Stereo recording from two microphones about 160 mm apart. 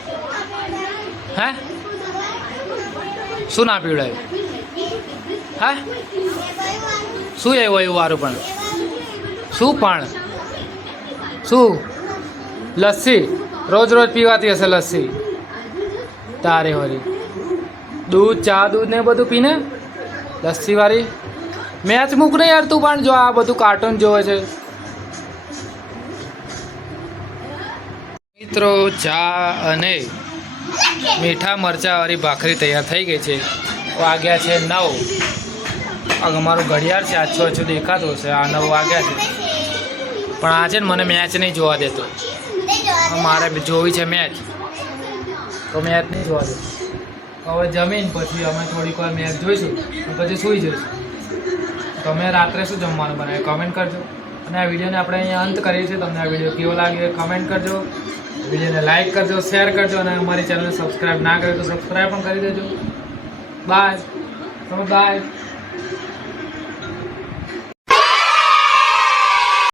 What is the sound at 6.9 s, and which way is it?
A man's voice, centre (ahead or behind).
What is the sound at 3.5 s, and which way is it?
A man's voice, centre (ahead or behind).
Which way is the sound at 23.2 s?
Centre (ahead or behind).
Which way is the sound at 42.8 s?
20° right (ahead or behind).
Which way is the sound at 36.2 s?
20° left (ahead or behind).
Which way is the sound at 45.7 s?
Centre (ahead or behind).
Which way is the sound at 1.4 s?
Centre (ahead or behind).